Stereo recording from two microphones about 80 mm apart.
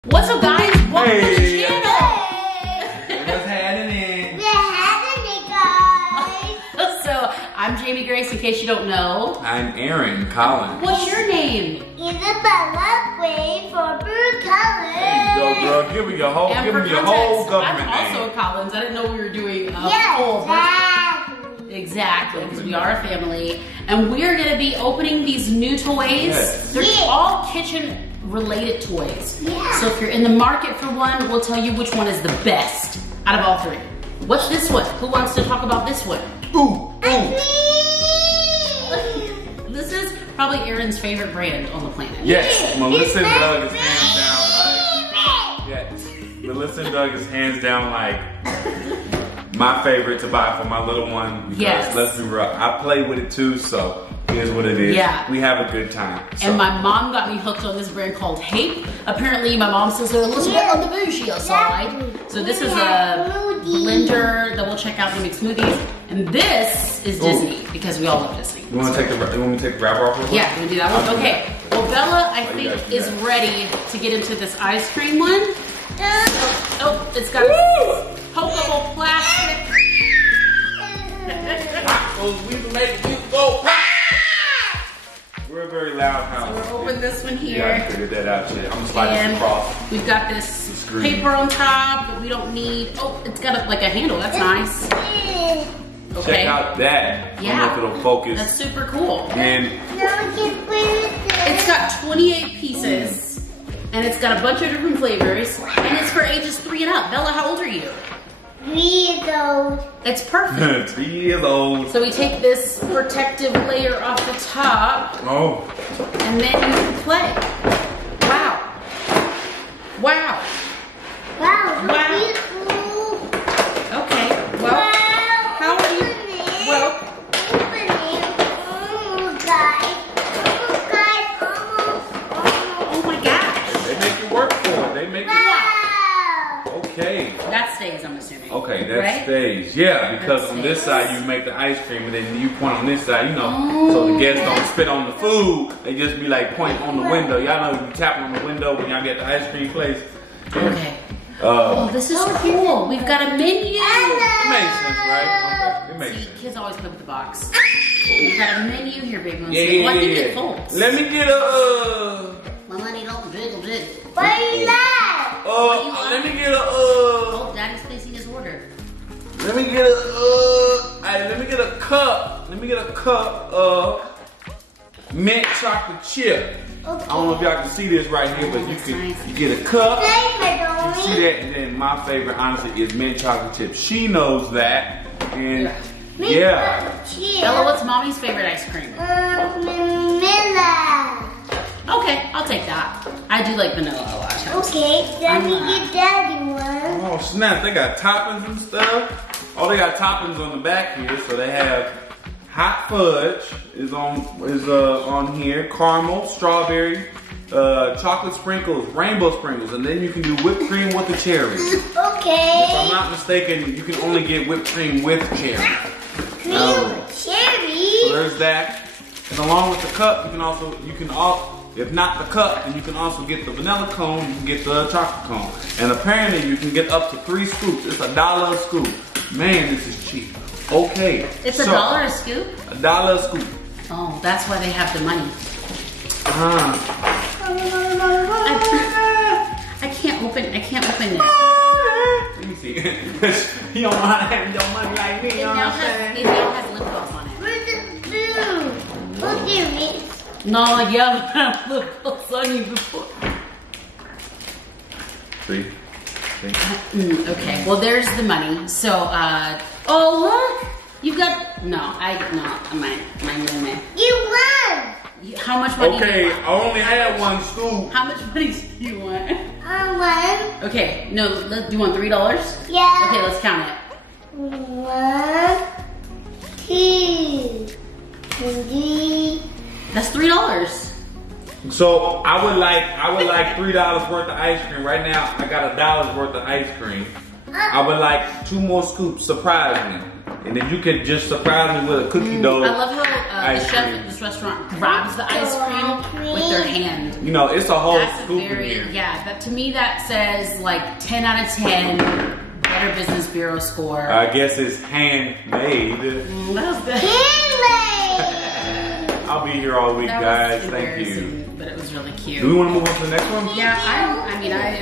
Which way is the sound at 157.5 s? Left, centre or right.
Centre.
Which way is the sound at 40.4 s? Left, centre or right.
Centre.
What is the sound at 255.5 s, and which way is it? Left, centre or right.
A man's voice, right.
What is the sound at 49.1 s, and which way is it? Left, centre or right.
Speech, centre.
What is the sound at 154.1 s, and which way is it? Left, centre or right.
A man's voice, centre.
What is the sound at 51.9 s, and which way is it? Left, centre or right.
Speech, centre.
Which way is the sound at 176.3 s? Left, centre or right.
Centre.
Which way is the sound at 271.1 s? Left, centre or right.
Centre.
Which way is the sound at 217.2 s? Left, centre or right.
Centre.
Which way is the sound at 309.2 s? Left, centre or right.
Right.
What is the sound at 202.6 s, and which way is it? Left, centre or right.
Speech, right.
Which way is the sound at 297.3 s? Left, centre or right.
Centre.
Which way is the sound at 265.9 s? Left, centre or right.
Right.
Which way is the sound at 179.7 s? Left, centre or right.
Right.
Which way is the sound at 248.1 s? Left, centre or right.
Centre.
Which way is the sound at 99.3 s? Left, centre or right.
Right.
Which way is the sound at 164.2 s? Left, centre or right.
Centre.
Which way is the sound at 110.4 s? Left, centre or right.
Centre.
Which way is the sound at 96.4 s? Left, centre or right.
Right.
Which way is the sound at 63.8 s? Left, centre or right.
Centre.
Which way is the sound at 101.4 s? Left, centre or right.
Centre.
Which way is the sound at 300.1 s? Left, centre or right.
Centre.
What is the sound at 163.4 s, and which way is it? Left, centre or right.
A man's voice, centre.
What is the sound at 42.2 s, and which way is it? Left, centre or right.
A child's voice, centre.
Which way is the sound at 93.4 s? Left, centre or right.
Centre.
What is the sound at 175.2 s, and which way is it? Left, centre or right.
A man's voice, right.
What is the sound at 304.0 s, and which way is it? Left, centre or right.
A man's voice, right.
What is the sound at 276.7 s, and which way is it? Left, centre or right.
A man's voice, centre.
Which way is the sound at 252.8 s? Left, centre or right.
Centre.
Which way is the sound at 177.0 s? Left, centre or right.
Centre.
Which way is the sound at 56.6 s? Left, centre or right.
Centre.